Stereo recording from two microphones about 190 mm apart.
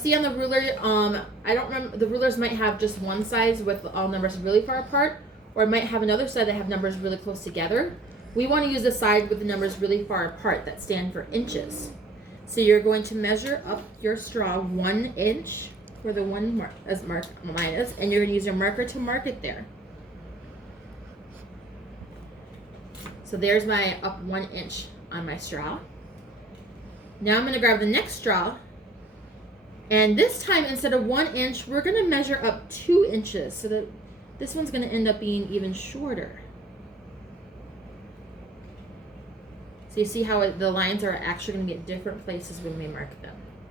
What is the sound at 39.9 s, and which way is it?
A woman's voice, 15° left (ahead or behind).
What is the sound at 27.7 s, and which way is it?
A woman's voice, 15° left (ahead or behind).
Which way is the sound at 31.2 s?
15° left (ahead or behind).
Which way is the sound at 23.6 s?
65° left (ahead or behind).